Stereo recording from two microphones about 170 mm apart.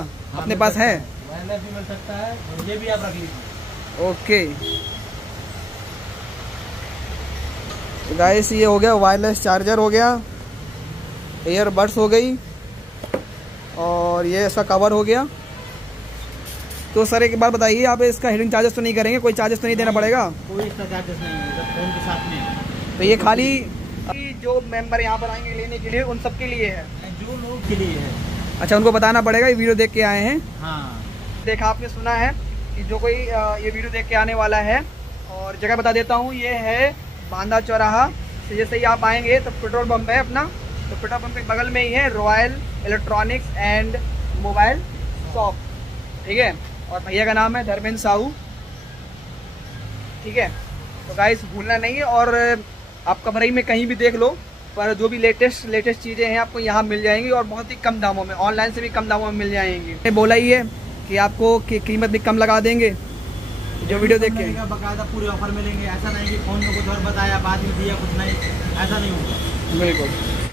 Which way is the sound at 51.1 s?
5° right (ahead or behind).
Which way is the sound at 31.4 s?
5° right (ahead or behind).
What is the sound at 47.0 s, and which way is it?
Speech, centre (ahead or behind).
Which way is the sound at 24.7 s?
5° right (ahead or behind).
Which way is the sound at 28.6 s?
10° right (ahead or behind).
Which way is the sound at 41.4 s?
Centre (ahead or behind).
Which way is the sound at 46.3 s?
5° right (ahead or behind).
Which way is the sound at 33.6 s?
Centre (ahead or behind).